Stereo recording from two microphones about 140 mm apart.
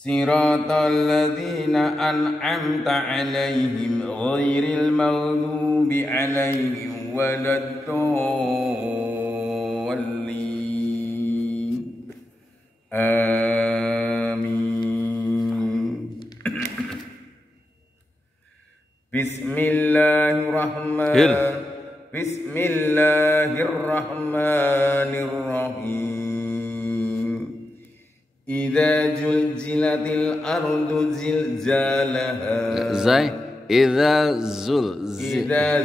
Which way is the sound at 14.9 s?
Centre (ahead or behind).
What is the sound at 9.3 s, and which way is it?
Mantra, centre (ahead or behind).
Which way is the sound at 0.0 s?
5° left (ahead or behind).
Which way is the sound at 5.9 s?
20° left (ahead or behind).